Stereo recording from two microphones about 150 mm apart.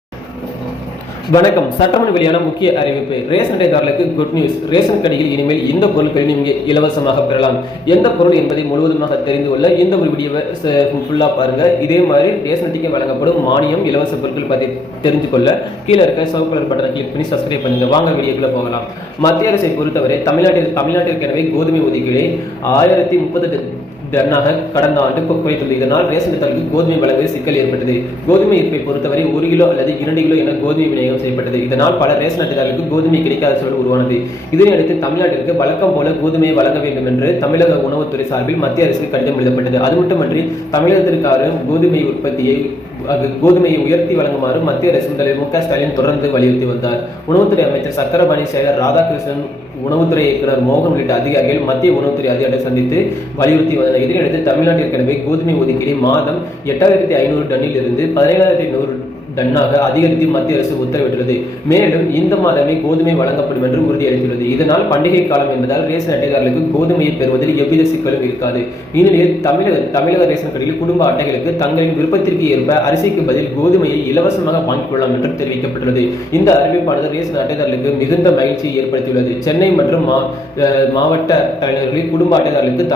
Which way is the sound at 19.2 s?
20° left (ahead or behind).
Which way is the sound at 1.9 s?
35° left (ahead or behind).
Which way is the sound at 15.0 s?
30° left (ahead or behind).